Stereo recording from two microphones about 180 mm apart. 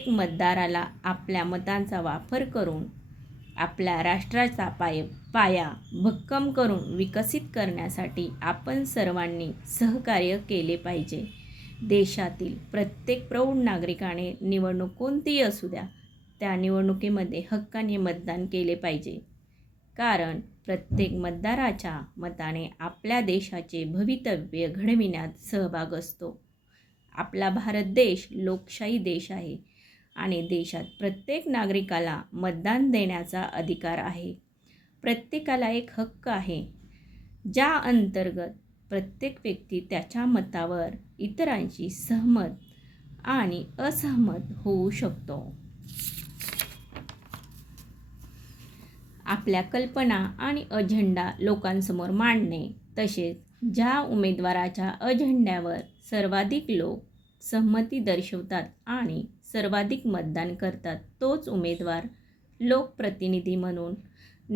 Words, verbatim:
मतदाराला आपल्या मतांचा वापर करून आपल्या राष्ट्राचा पाय पाया भक्कम करून विकसित करण्यासाठी आपण सर्वांनी सहकार्य केले पाहिजे. देशातील प्रत्येक प्रौढ नागरिकाने निवडणूक कोणतीही असू द्या त्या निवडणुकीमध्ये हक्काने मतदान केले पाहिजे. कारण प्रत्येक मतदाराच्या मताने आपल्या देशाचे भवितव्य घडविण्यात सहभाग असतो. आपला भारत देश लोकशाही देश आहे आणि देशात प्रत्येक नागरिकाला मतदान देण्याचा अधिकार आहे. प्रत्येकाला एक हक्क आहे ज्या अंतर्गत प्रत्येक व्यक्ती त्याच्या मतावर इतरांशी सहमत आणि असहमत होऊ शकतो. आपल्या कल्पना आणि अजेंडा लोकांसमोर मांडणे तसेच ज्या उमेदवाराच्या अजेंड्यावर सर्वाधिक लोक सहमती दर्शवतात आणि सर्वाधिक मतदान करतात तोच उमेदवार लोकप्रतिनिधी म्हणून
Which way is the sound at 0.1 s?
Centre (ahead or behind).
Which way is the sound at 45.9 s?
65° right (ahead or behind).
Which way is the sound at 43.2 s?
Centre (ahead or behind).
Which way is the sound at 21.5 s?
Centre (ahead or behind).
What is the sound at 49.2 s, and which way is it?
A woman's voice, centre (ahead or behind).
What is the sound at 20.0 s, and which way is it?
A woman's voice, centre (ahead or behind).